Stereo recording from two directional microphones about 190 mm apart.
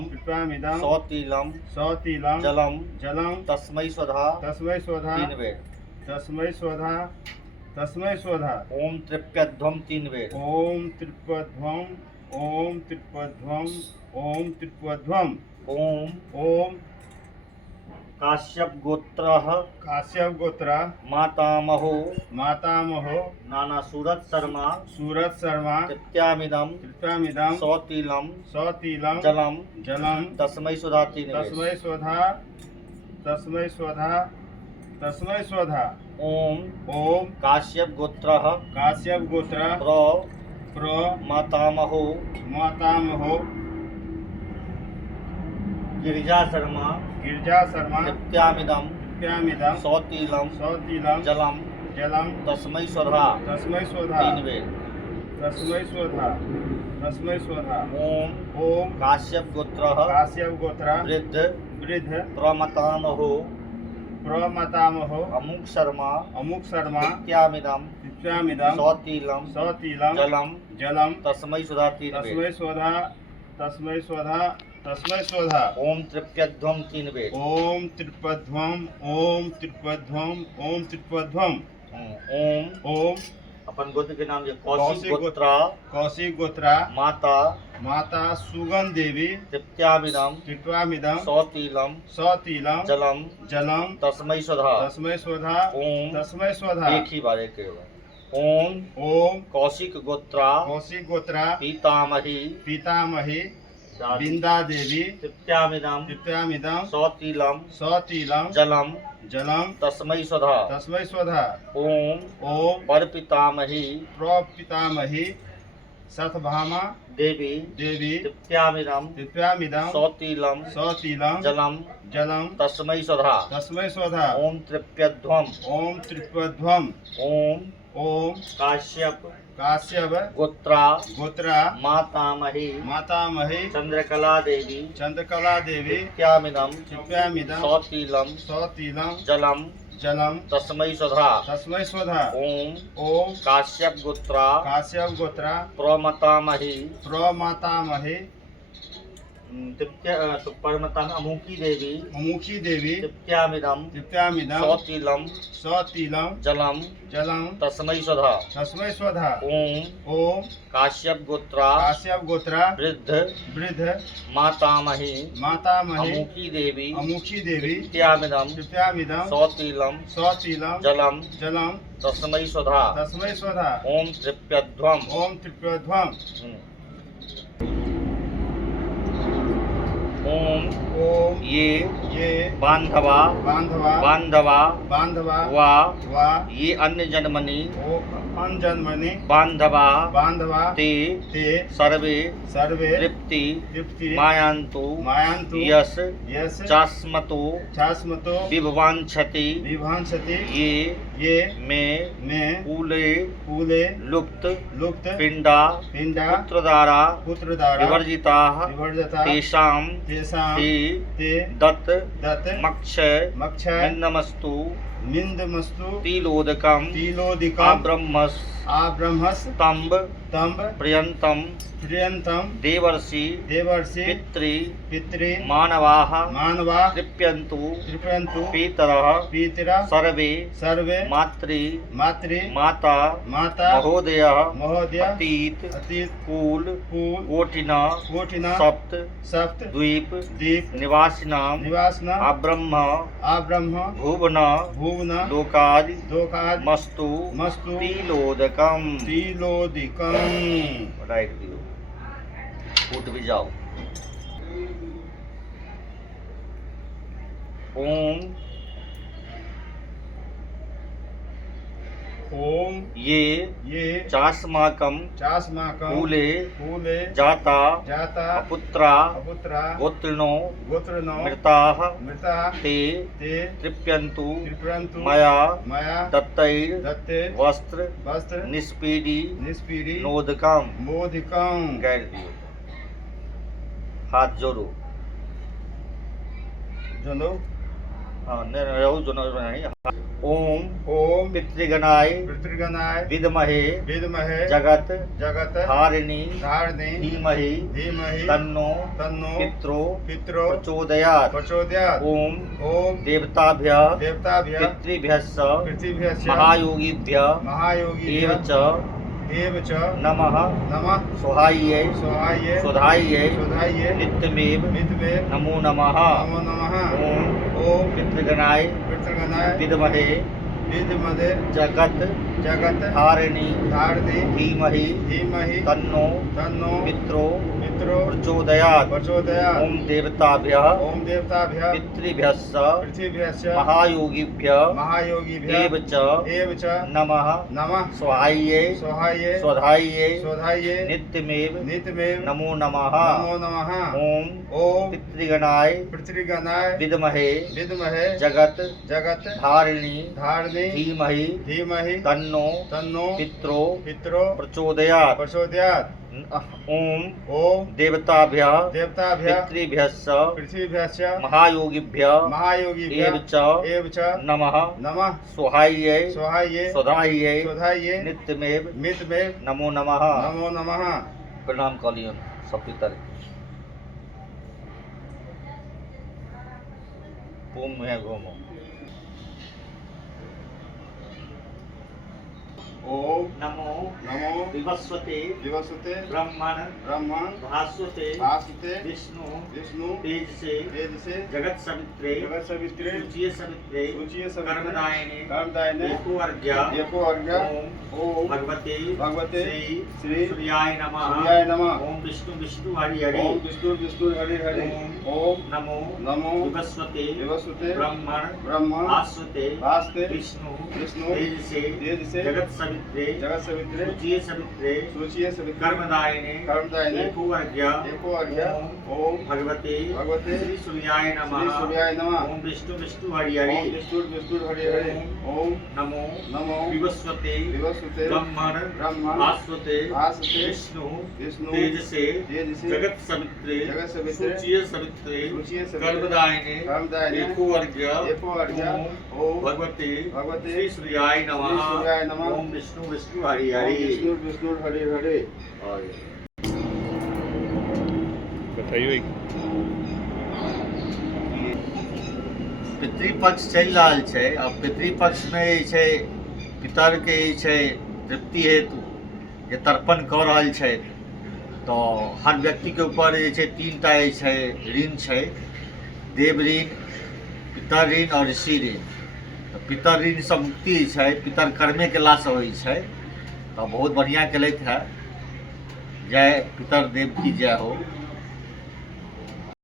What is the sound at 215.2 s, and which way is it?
A man's voice, 15° left (ahead or behind).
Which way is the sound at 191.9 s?
Centre (ahead or behind).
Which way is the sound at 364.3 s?
10° right (ahead or behind).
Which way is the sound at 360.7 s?
Centre (ahead or behind).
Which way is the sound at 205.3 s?
Centre (ahead or behind).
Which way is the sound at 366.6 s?
15° right (ahead or behind).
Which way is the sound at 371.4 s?
15° right (ahead or behind).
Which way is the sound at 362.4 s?
Centre (ahead or behind).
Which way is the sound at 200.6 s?
Centre (ahead or behind).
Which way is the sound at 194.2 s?
5° right (ahead or behind).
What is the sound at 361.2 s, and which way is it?
A man's voice, 10° right (ahead or behind).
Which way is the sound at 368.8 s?
Centre (ahead or behind).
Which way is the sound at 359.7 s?
10° right (ahead or behind).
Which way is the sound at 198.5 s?
Centre (ahead or behind).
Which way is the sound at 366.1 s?
Centre (ahead or behind).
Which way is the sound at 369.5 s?
15° right (ahead or behind).